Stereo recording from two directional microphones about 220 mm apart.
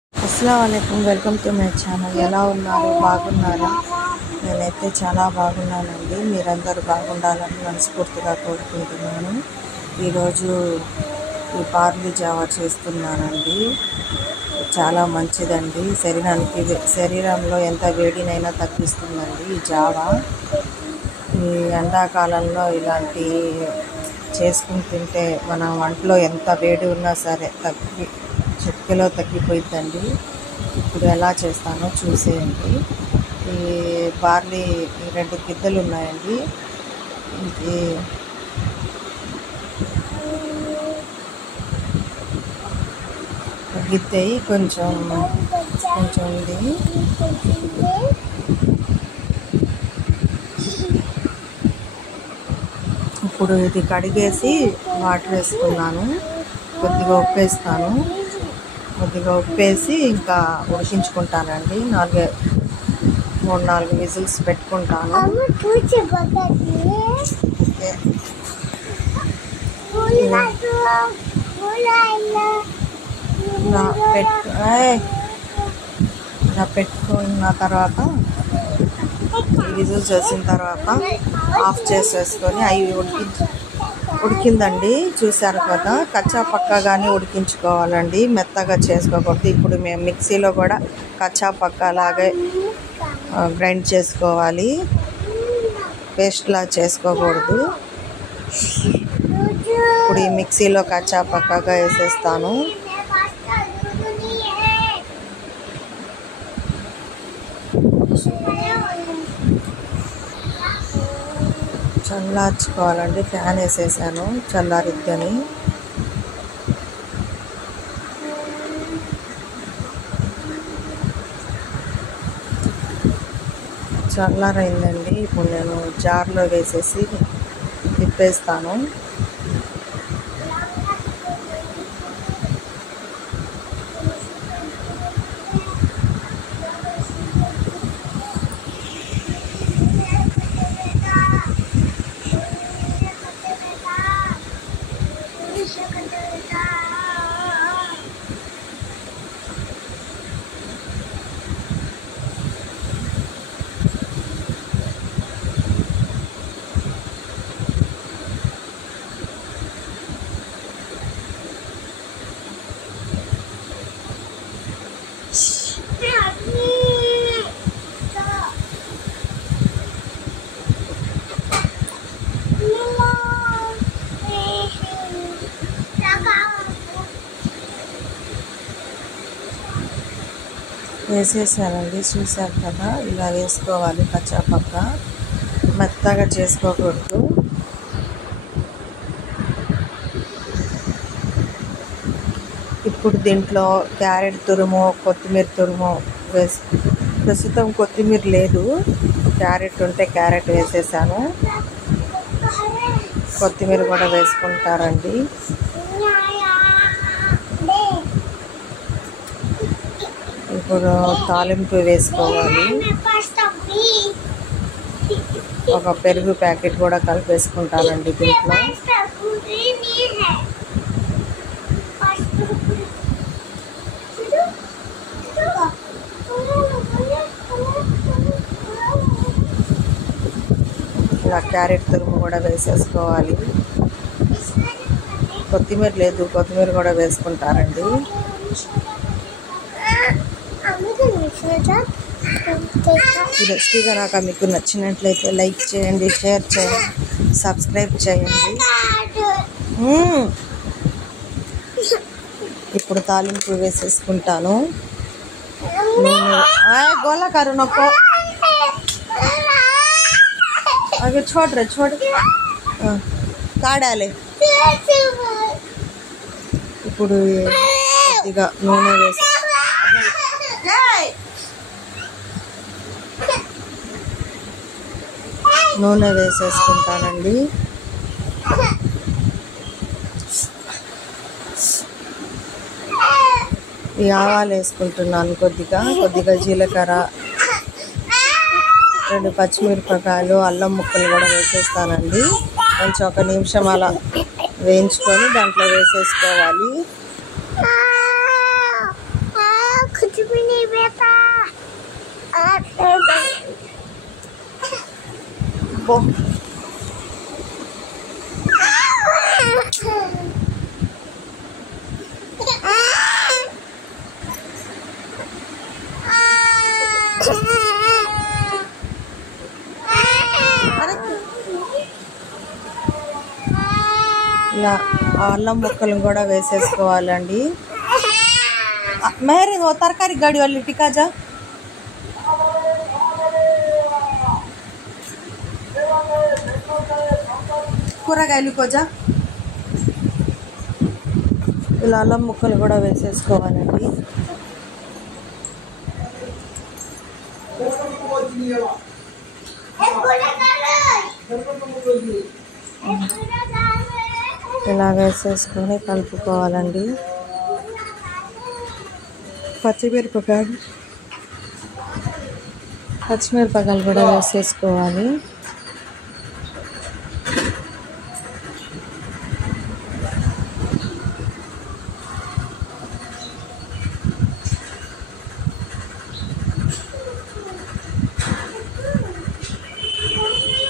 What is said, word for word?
అస్సలాముఅలైకుం, welcome to my channel. ఎలా ఉన్నారు? బాగున్నారా? నేనైతే చాలా బాగున్నానండి. మీరందరూ బాగుండాలని మనస్ఫూర్తిగా కోరుకుంటున్నాను. ఈరోజు ఈ బార్లీ జావా చేస్తున్నానండి. చాలా మంచిదండి, శరీరానికి శరీరంలో ఎంత వేడినైనా తగ్గిస్తుందండి ఈ జావా. ఈ ఎండాకాలంలో ఇలాంటి చేసుకుని తింటే మన వంటలో ఎంత వేడి ఉన్నా సరే తగ్గి చిటికెలో తగ్గిపోయిందండి. ఇప్పుడు ఎలా చేస్తానో చూసేయండి. ఈ బార్లీ రెండు గిద్దలు ఉన్నాయండి. ఇది గిద్దె కొంచెం కొంచెం ఉంది. ఇప్పుడు ఇది కడిగేసి వాటర్ వేసుకున్నాను. కొద్దిగా ఉప్పు వేస్తాను. కొద్దిగా ఉప్పు వేసి ఇంకా ఉడికించుకుంటానండి. నాలుగు మూడు నాలుగు విజిల్స్ పెట్టుకుంటాను. పెట్టు ఇలా పెట్టుకున్న తర్వాత విజిల్స్ వేసిన తర్వాత ఆఫ్ చేసేసుకొని అవి ఉడికించి ఉడికిందండి. చూసారు కదా, కచ్చా పక్కాగానే ఉడికించుకోవాలండి, మెత్తగా చేసుకోకూడదు. ఇప్పుడు మేము మిక్సీలో కూడా కచ్చా పక్కాలాగే గ్రైండ్ చేసుకోవాలి, పేస్ట్లా చేసుకోకూడదు. ఇప్పుడు ఈ మిక్సీలో కచ్చా పక్కాగా వేసేస్తాను. చల్లార్చుకోవాలండి. ఫ్యాన్ వేసేసాను చల్లారిద్దని. చల్లారైందండి. ఇప్పుడు నేను జార్లో వేసేసి తిప్పేస్తాను. వేసేసానండి. చూసారు కదా, ఇలా వేసుకోవాలి కచ్చాపక్క, మెత్తగా చేసుకోకూడదు. ఇప్పుడు దీంట్లో క్యారెట్ తురుము, కొత్తిమీర తురుము వేసి, ప్రస్తుతం కొత్తిమీర లేదు, క్యారెట్ ఉంటే క్యారెట్ వేసేసాను. కొత్తిమీర కూడా వేసుకుంటారండి. ఇప్పుడు తాలింపు వేసుకోవాలి. ఒక పెరుగు ప్యాకెట్ కూడా కలిపేసుకుంటానండి దీంట్లో. ఇలా క్యారెట్ తురుము కూడా వేసేసుకోవాలి. కొత్తిమీర లేదు, కొత్తిమీర కూడా వేసుకుంటారండి. ఈ రెసిపీ కనుక మీకు నచ్చినట్లయితే లైక్ చేయండి, షేర్ చేయండి, సబ్స్క్రైబ్ చేయండి. ఇప్పుడు తాలింపు వేసేసుకుంటాను. గోళకారు నొక్కో అవి చూడరా చూడ కాడాలి. ఇప్పుడు కొద్దిగా నూనె వేసి నూనె వేసేసుకుంటానండి. ఈ ఆవాలు వేసుకుంటున్నాను కొద్దిగా, కొద్దిగా జీలకర్ర, రెండు పచ్చిమిరపకాయలు, అల్లం ముక్కలు కూడా వేసేస్తానండి. కొంచెం ఒక నిమిషం అలా వేయించుకొని దాంట్లో వేసేసుకోవాలి. ఇలా అల్లం ముక్కలు కూడా వేసేసుకోవాలండి. మేరే తరకారీ గాడి వాళ్ళు టికాజా కూరగాయలు కోజా. ఇలా అల్లం ముక్కలు కూడా వేసేసుకోవాలండి. ఇలా వేసేసుకొని కలుపుకోవాలండి. పచ్చిమిరపకాయలు పచ్చిమిరపకాయలు కూడా వేసేసుకోవాలి.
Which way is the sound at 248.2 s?
15° left (ahead or behind).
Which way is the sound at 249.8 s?
10° right (ahead or behind).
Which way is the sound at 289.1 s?
5° left (ahead or behind).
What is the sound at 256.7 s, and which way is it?
A child's voice, centre (ahead or behind).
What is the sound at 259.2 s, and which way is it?
Baby cry, 15° left (ahead or behind).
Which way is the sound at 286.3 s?
5° left (ahead or behind).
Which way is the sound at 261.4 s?
5° left (ahead or behind).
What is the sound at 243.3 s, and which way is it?
A child's voice, 20° left (ahead or behind).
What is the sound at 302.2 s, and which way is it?
Child singing, 40° left (ahead or behind).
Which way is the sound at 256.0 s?
20° left (ahead or behind).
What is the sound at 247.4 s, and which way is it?
Speech, centre (ahead or behind).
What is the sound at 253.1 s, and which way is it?
Speech, centre (ahead or behind).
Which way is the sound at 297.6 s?
40° left (ahead or behind).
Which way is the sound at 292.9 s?
5° left (ahead or behind).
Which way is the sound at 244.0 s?
5° left (ahead or behind).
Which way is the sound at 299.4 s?
40° left (ahead or behind).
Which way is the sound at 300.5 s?
40° left (ahead or behind).